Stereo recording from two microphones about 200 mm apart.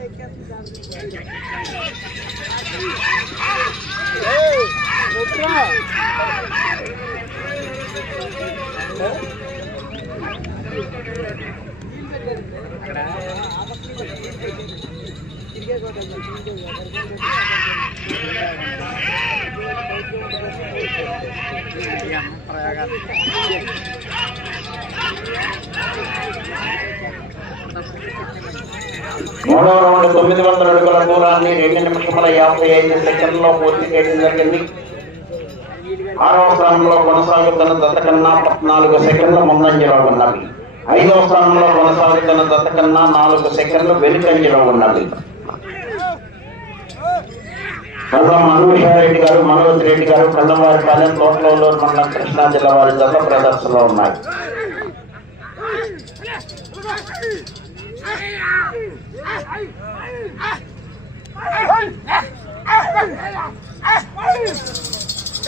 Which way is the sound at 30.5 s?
30° right (ahead or behind).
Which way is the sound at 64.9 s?
10° left (ahead or behind).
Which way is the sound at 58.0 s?
5° right (ahead or behind).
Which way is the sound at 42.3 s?
30° right (ahead or behind).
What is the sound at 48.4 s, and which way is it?
A man's voice, 30° right (ahead or behind).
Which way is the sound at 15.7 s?
50° left (ahead or behind).